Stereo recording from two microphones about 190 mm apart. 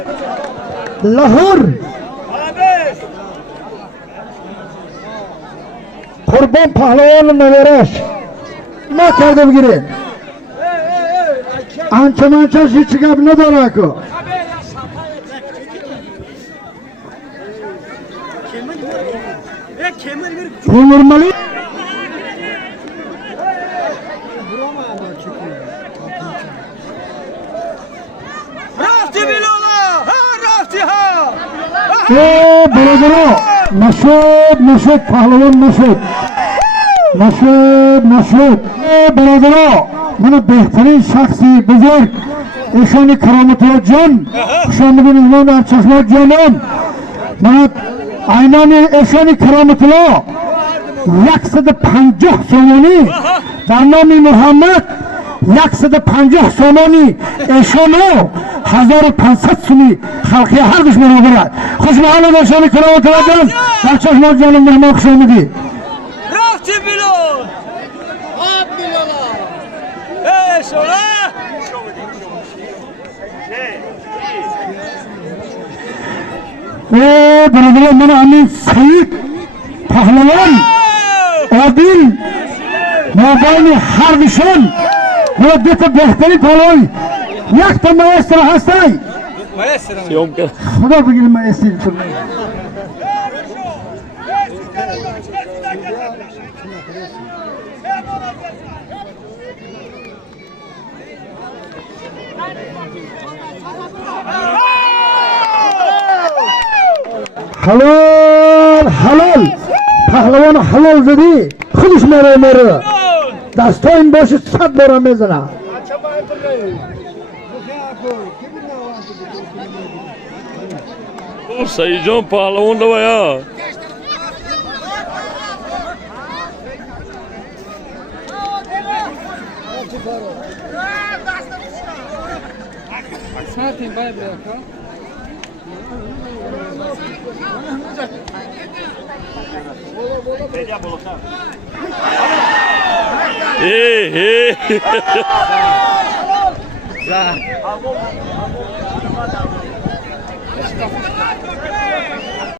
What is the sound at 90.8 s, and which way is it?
A man's voice, 40° right (ahead or behind).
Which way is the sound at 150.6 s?
50° right (ahead or behind).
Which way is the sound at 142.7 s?
40° right (ahead or behind).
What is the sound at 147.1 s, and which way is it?
Speech, 50° left (ahead or behind).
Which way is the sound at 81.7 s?
50° right (ahead or behind).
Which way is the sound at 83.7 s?
35° right (ahead or behind).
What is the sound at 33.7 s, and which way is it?
A man's voice, 25° right (ahead or behind).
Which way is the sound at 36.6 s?
50° left (ahead or behind).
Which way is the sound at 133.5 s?
50° right (ahead or behind).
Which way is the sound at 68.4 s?
45° left (ahead or behind).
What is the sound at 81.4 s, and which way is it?
Speech, 35° right (ahead or behind).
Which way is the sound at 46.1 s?
35° right (ahead or behind).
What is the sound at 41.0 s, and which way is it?
A man's voice, 20° right (ahead or behind).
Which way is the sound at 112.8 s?
35° left (ahead or behind).